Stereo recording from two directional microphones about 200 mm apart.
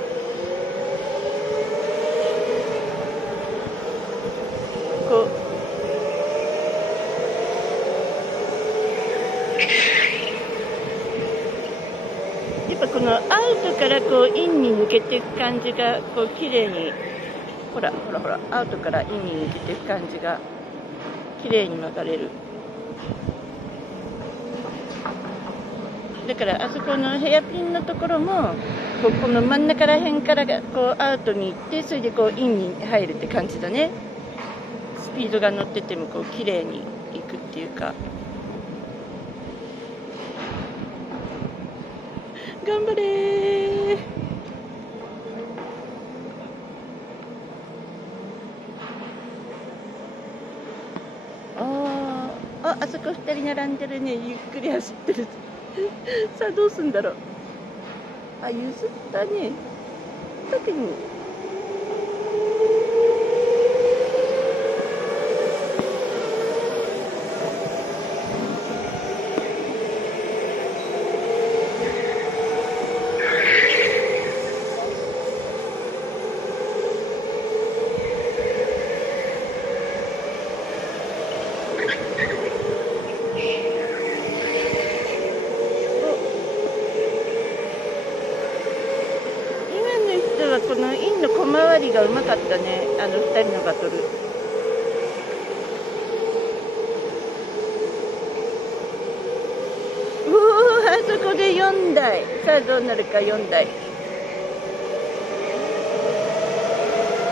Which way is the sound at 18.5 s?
10° left (ahead or behind).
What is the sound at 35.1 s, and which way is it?
Speech, 5° left (ahead or behind).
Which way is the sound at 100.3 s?
10° right (ahead or behind).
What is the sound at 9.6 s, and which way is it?
Music, 40° left (ahead or behind).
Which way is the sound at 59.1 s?
10° right (ahead or behind).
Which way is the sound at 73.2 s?
10° left (ahead or behind).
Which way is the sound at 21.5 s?
5° left (ahead or behind).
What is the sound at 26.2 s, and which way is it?
A woman's voice, centre (ahead or behind).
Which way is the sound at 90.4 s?
5° right (ahead or behind).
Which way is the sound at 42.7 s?
Centre (ahead or behind).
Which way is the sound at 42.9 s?
Centre (ahead or behind).